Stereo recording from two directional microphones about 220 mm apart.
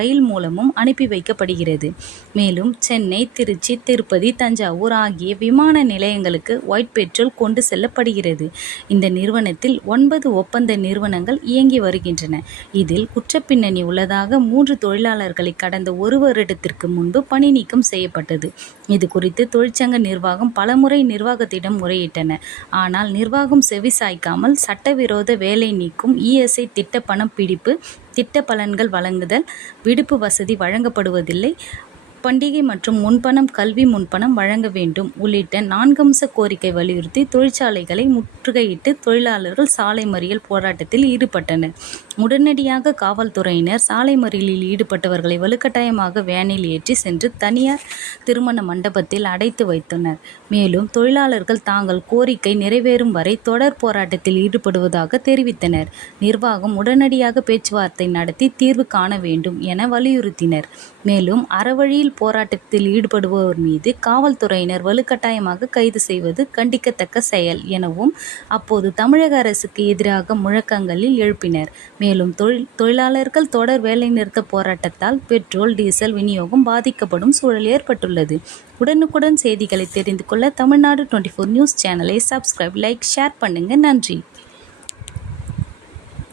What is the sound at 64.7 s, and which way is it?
Speech, 40° right (ahead or behind).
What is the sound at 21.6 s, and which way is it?
Speech, 40° right (ahead or behind).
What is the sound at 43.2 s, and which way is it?
Speech, 45° right (ahead or behind).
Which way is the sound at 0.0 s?
35° right (ahead or behind).